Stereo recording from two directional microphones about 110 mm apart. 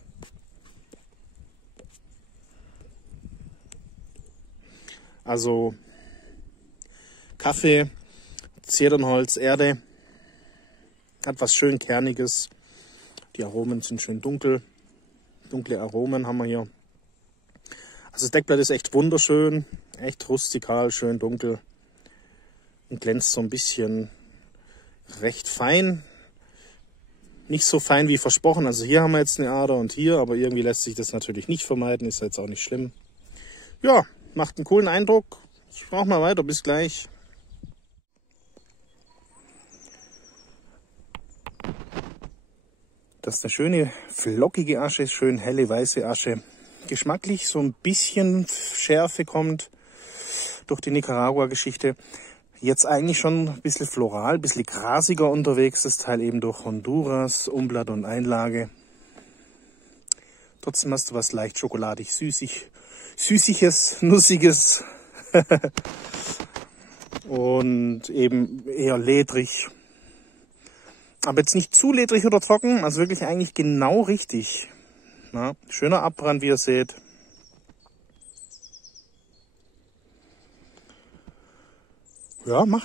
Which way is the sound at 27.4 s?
40° left (ahead or behind).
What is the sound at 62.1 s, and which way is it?
Speech, 25° left (ahead or behind).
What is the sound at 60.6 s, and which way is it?
Speech, 25° left (ahead or behind).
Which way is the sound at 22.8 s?
40° left (ahead or behind).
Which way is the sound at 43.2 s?
20° left (ahead or behind).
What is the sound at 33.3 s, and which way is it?
Speech, 35° left (ahead or behind).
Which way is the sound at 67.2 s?
40° left (ahead or behind).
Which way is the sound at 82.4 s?
45° left (ahead or behind).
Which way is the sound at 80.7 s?
35° left (ahead or behind).